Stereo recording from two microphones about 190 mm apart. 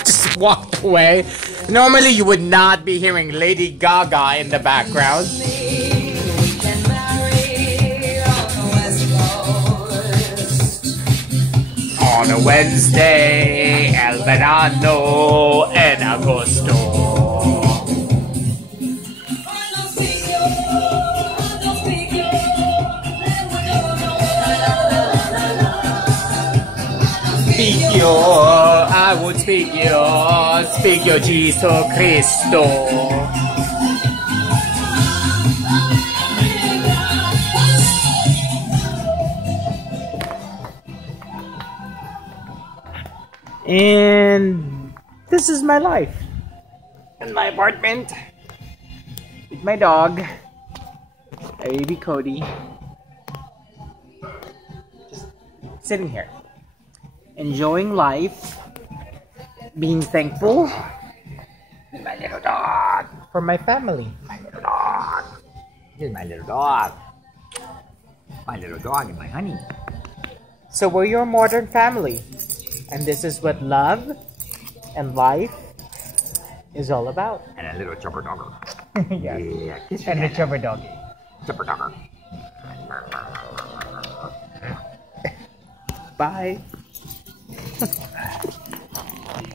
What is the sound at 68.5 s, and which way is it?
Speech, centre (ahead or behind).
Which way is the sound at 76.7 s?
10° right (ahead or behind).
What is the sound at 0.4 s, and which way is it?
Speech, 30° right (ahead or behind).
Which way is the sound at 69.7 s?
20° right (ahead or behind).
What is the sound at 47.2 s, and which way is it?
Speech, 20° right (ahead or behind).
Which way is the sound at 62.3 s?
Centre (ahead or behind).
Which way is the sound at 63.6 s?
30° right (ahead or behind).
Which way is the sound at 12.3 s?
15° right (ahead or behind).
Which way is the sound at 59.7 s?
15° right (ahead or behind).